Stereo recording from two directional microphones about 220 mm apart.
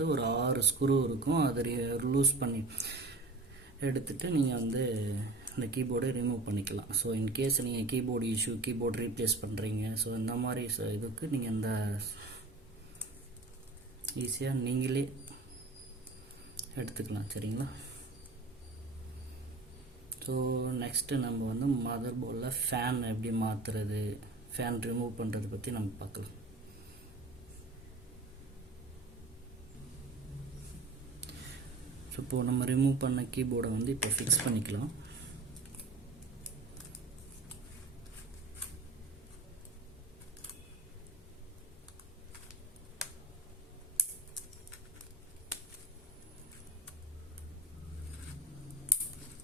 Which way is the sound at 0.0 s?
50° right (ahead or behind).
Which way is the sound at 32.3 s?
50° right (ahead or behind).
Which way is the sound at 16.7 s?
50° right (ahead or behind).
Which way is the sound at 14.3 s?
50° right (ahead or behind).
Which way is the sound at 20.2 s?
45° right (ahead or behind).